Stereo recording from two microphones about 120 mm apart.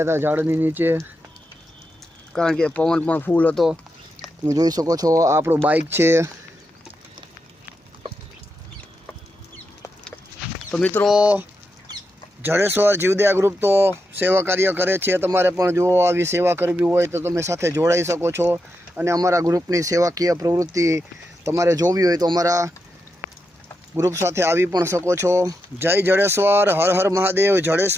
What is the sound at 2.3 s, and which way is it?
Speech, 5° left (ahead or behind).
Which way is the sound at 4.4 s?
30° right (ahead or behind).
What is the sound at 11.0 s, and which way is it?
Speech, 10° right (ahead or behind).